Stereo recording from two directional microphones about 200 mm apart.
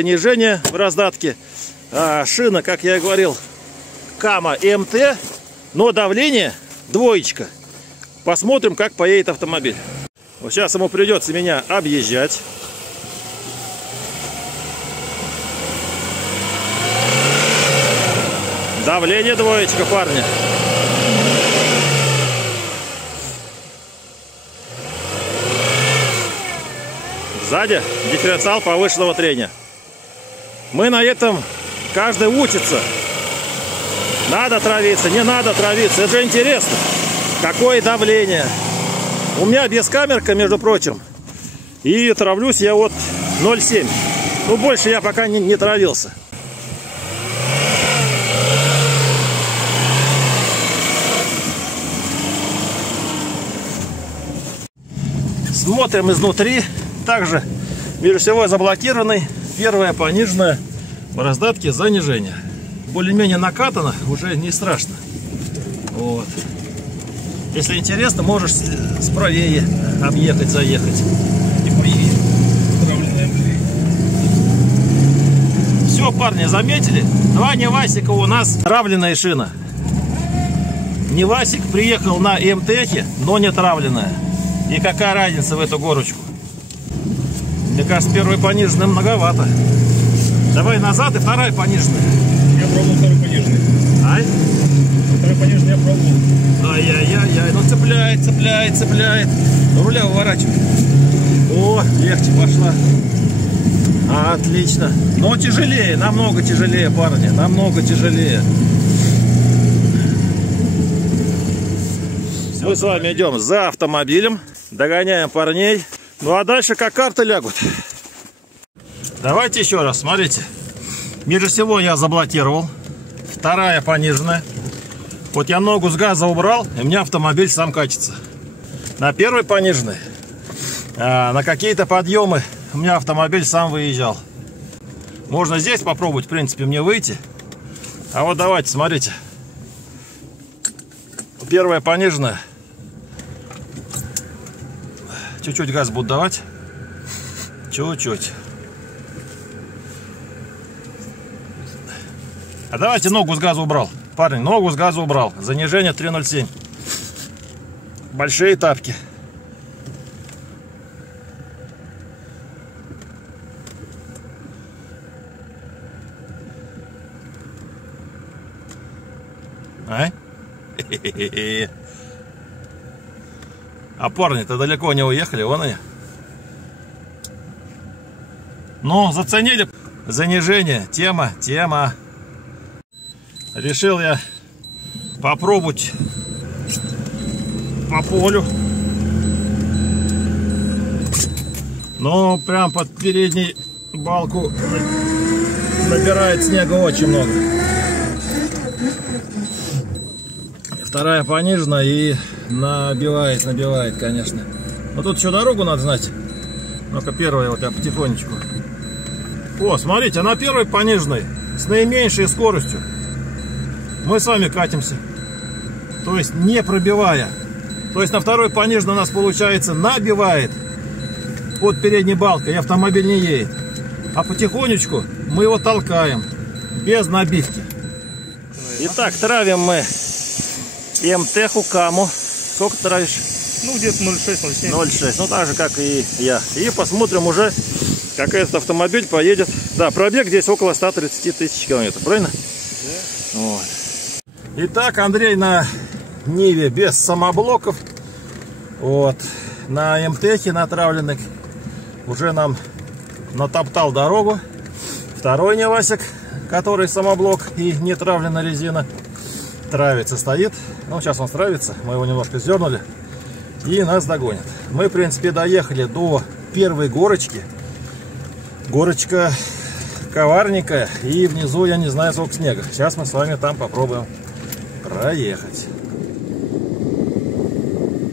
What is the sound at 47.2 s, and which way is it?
Vehicle, 10° right (ahead or behind).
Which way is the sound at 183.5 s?
Centre (ahead or behind).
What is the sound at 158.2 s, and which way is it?
A man's voice, 10° right (ahead or behind).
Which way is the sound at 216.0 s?
20° right (ahead or behind).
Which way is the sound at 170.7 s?
10° right (ahead or behind).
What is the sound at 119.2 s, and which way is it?
Speech, 10° right (ahead or behind).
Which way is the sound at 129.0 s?
5° right (ahead or behind).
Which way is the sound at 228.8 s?
10° right (ahead or behind).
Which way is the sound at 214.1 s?
15° right (ahead or behind).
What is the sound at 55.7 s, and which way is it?
A man's voice, 10° right (ahead or behind).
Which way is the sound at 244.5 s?
15° right (ahead or behind).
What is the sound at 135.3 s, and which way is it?
Speech, 5° right (ahead or behind).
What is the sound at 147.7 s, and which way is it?
A man's voice, 10° right (ahead or behind).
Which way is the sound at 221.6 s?
15° right (ahead or behind).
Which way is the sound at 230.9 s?
10° right (ahead or behind).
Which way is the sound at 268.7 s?
15° right (ahead or behind).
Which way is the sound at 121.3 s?
5° right (ahead or behind).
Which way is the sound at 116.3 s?
10° right (ahead or behind).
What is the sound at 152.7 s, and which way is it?
A man's voice, 5° right (ahead or behind).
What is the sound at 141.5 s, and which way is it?
A man's voice, 10° right (ahead or behind).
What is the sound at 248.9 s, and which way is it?
Speech, 15° right (ahead or behind).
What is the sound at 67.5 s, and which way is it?
Speech, 10° right (ahead or behind).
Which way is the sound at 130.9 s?
10° right (ahead or behind).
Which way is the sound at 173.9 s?
5° right (ahead or behind).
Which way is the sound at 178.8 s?
5° right (ahead or behind).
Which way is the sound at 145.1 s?
10° right (ahead or behind).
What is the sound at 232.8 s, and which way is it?
Speech, 5° right (ahead or behind).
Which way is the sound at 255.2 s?
10° right (ahead or behind).